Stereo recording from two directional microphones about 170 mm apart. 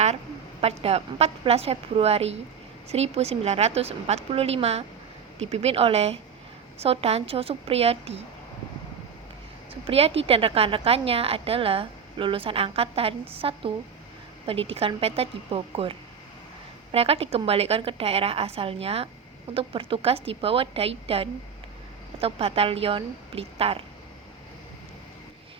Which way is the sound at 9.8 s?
35° right (ahead or behind).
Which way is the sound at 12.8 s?
35° right (ahead or behind).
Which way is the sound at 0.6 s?
35° right (ahead or behind).